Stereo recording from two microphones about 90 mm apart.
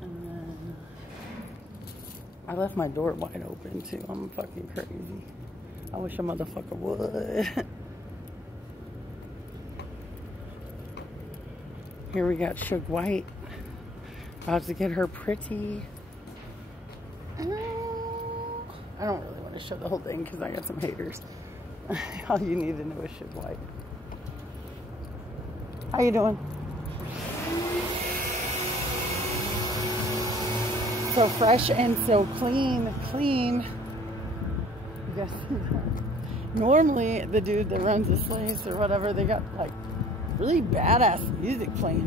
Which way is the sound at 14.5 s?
Centre (ahead or behind).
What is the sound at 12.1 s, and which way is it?
Speech, 5° left (ahead or behind).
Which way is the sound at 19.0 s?
40° right (ahead or behind).